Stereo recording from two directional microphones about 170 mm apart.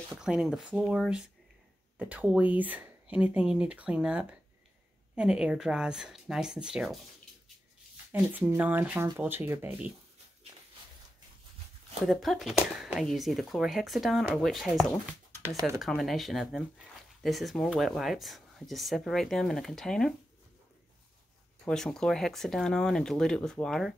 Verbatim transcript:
for cleaning the floors, the toys, anything you need to clean up, and it air dries nice and sterile. And it's non-harmful to your baby. For the puppy, I use either chlorhexidine or witch hazel. This has a combination of them. This is more wet wipes. I just separate them in a container, pour some chlorhexidine on and dilute it with water.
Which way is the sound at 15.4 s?
15° right (ahead or behind).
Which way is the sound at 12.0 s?
Centre (ahead or behind).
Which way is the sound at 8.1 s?
10° right (ahead or behind).